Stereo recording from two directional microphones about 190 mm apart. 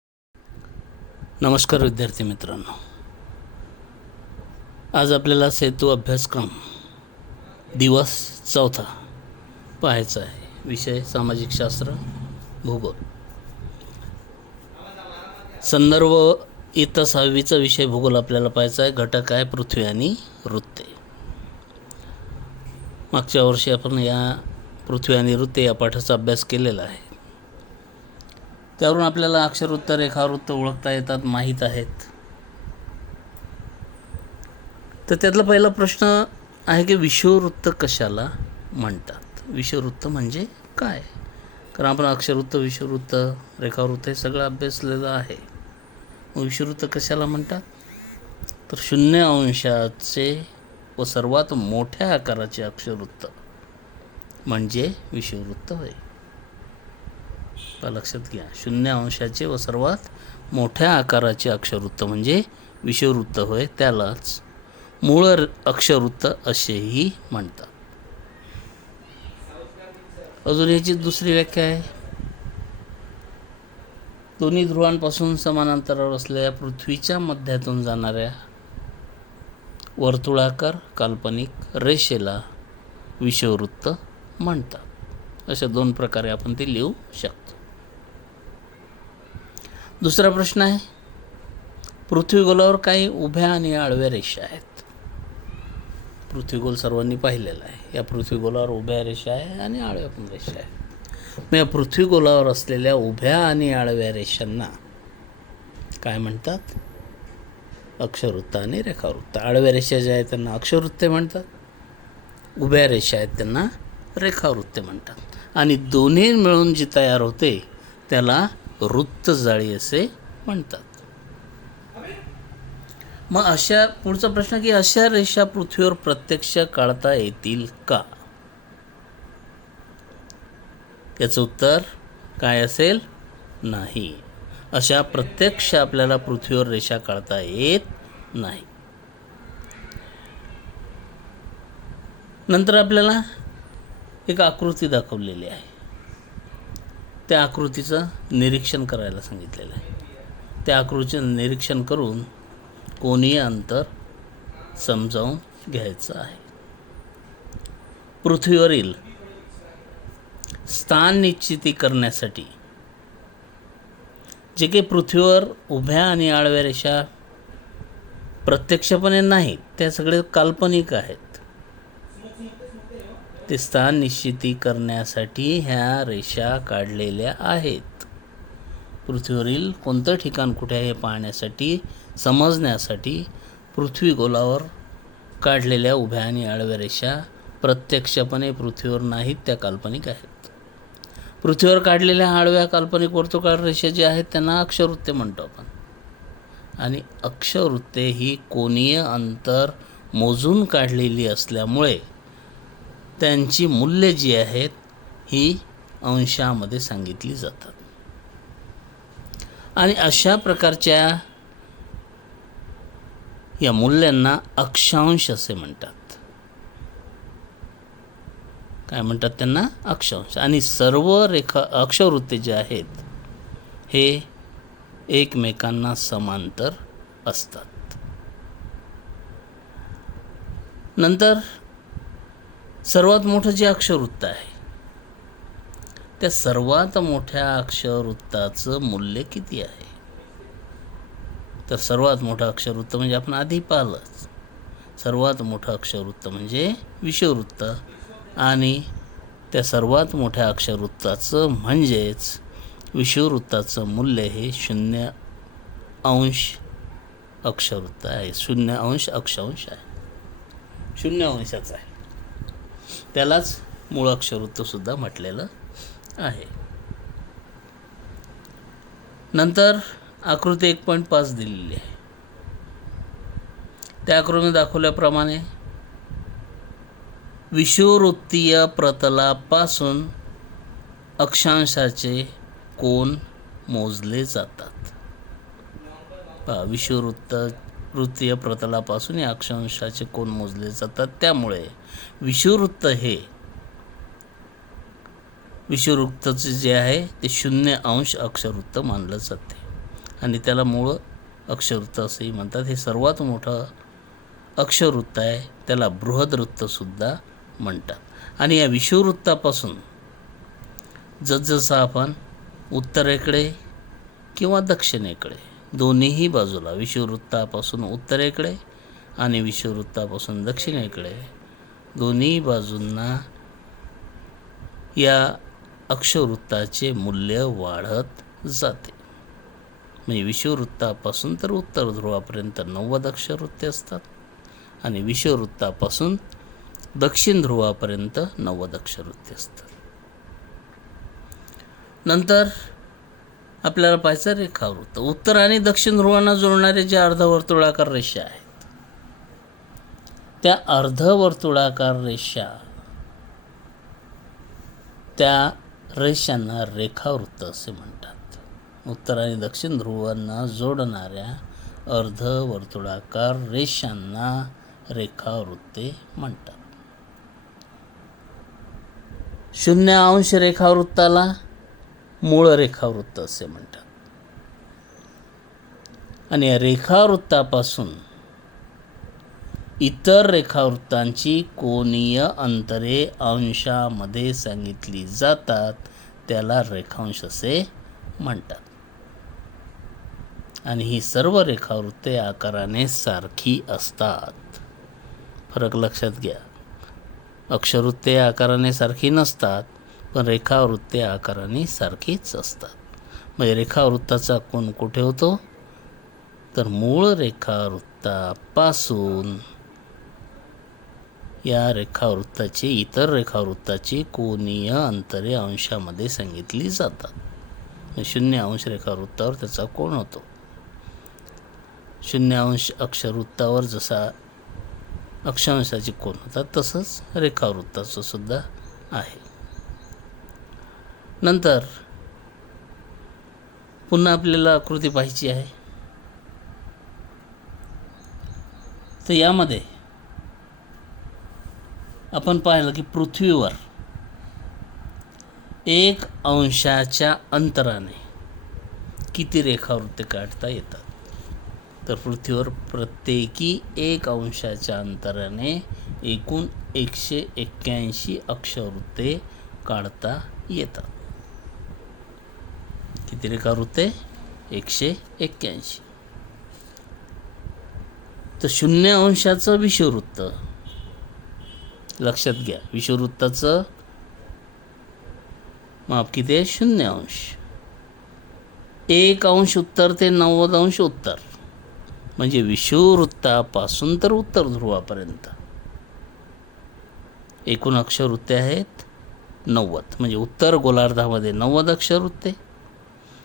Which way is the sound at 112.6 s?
50° left (ahead or behind).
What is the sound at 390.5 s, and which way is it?
Speech, 40° left (ahead or behind).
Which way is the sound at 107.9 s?
35° left (ahead or behind).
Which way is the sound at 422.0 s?
45° left (ahead or behind).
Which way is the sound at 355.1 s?
30° left (ahead or behind).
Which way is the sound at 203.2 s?
55° left (ahead or behind).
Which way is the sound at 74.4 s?
50° left (ahead or behind).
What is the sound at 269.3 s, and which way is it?
Speech, 55° left (ahead or behind).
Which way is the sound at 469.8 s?
45° left (ahead or behind).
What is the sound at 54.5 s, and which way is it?
Speech, 50° left (ahead or behind).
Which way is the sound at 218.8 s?
40° left (ahead or behind).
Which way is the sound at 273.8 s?
55° left (ahead or behind).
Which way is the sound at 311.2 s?
55° left (ahead or behind).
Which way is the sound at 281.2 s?
55° left (ahead or behind).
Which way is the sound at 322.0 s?
50° left (ahead or behind).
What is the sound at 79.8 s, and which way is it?
Speech, 40° left (ahead or behind).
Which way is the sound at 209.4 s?
50° left (ahead or behind).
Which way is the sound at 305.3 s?
50° left (ahead or behind).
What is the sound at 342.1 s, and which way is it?
Speech, 55° left (ahead or behind).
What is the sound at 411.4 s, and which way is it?
Speech, 45° left (ahead or behind).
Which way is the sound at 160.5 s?
45° left (ahead or behind).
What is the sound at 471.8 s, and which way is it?
Speech, 40° left (ahead or behind).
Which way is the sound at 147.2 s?
50° left (ahead or behind).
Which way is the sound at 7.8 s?
50° left (ahead or behind).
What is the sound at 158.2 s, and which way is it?
Speech, 45° left (ahead or behind).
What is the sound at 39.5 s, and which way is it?
Speech, 55° left (ahead or behind).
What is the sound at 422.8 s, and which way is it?
Speech, 45° left (ahead or behind).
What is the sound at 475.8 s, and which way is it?
Speech, 45° left (ahead or behind).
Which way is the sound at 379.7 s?
30° left (ahead or behind).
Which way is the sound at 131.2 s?
45° left (ahead or behind).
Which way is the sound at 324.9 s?
50° left (ahead or behind).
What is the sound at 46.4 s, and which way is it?
Speech, 55° left (ahead or behind).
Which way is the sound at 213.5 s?
40° left (ahead or behind).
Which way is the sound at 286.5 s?
55° left (ahead or behind).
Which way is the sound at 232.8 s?
45° left (ahead or behind).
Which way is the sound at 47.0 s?
55° left (ahead or behind).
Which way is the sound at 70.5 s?
45° left (ahead or behind).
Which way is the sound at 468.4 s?
45° left (ahead or behind).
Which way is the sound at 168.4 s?
40° left (ahead or behind).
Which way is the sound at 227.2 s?
45° left (ahead or behind).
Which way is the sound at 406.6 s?
40° left (ahead or behind).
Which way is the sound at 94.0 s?
45° left (ahead or behind).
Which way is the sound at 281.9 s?
55° left (ahead or behind).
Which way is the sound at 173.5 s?
40° left (ahead or behind).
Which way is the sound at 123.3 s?
60° left (ahead or behind).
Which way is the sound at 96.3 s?
40° left (ahead or behind).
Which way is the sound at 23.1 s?
55° left (ahead or behind).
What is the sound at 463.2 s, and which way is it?
Speech, 50° left (ahead or behind).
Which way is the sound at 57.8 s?
55° left (ahead or behind).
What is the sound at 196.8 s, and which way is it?
Speech, 55° left (ahead or behind).